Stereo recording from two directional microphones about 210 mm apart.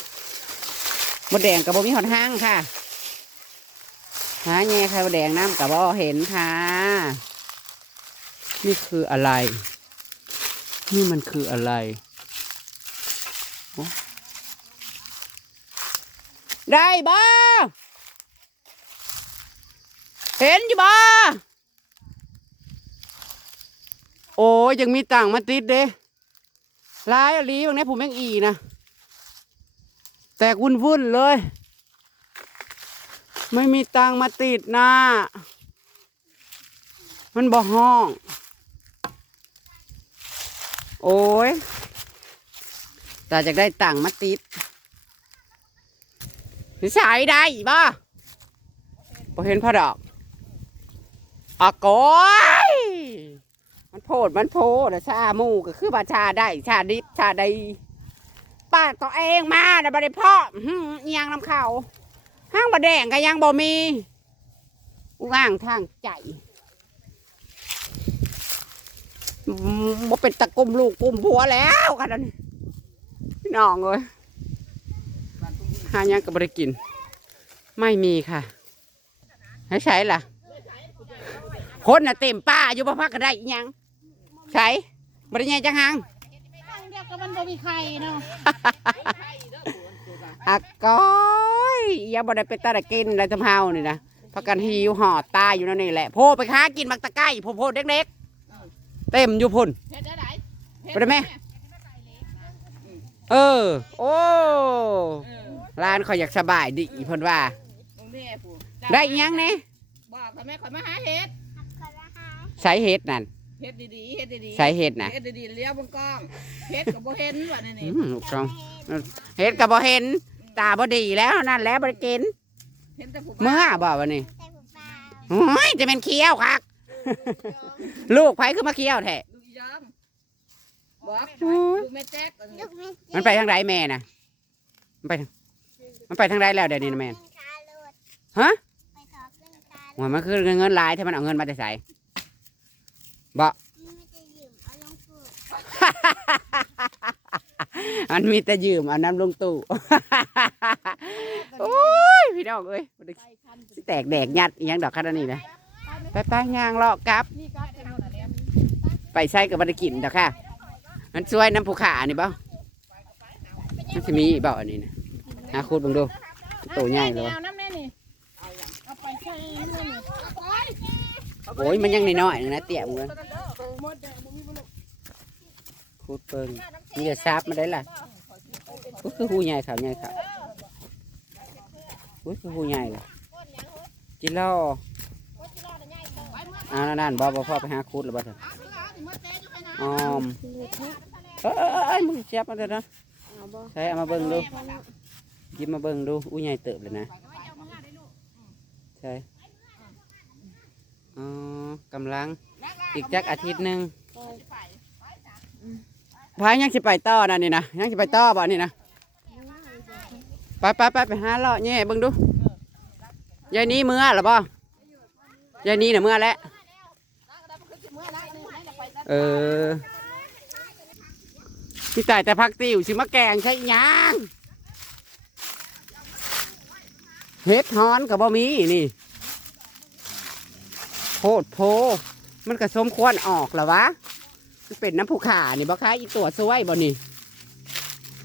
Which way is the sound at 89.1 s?
35° left (ahead or behind).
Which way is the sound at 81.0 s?
5° left (ahead or behind).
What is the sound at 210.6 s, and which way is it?
Speech, centre (ahead or behind).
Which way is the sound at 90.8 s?
20° left (ahead or behind).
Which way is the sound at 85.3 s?
Centre (ahead or behind).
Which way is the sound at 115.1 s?
50° right (ahead or behind).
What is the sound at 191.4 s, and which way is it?
Speech, 10° left (ahead or behind).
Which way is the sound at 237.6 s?
Centre (ahead or behind).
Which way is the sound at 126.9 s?
10° left (ahead or behind).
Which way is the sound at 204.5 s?
35° left (ahead or behind).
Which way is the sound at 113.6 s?
50° right (ahead or behind).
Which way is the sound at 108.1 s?
40° right (ahead or behind).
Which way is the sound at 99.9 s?
35° right (ahead or behind).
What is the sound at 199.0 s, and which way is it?
Speech, 10° left (ahead or behind).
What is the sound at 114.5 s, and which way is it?
Speech, 5° right (ahead or behind).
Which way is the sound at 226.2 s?
5° left (ahead or behind).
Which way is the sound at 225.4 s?
10° right (ahead or behind).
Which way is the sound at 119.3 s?
Centre (ahead or behind).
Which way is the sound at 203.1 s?
5° left (ahead or behind).